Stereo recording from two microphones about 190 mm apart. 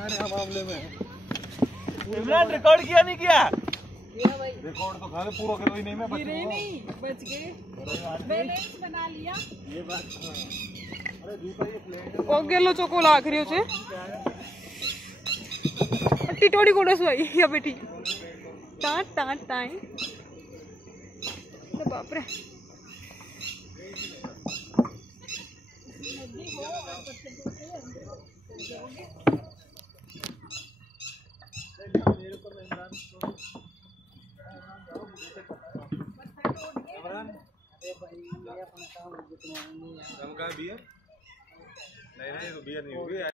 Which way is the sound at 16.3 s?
10° left (ahead or behind).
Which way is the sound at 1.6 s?
20° right (ahead or behind).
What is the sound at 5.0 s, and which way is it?
Speech, 5° left (ahead or behind).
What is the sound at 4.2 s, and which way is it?
Speech, 25° right (ahead or behind).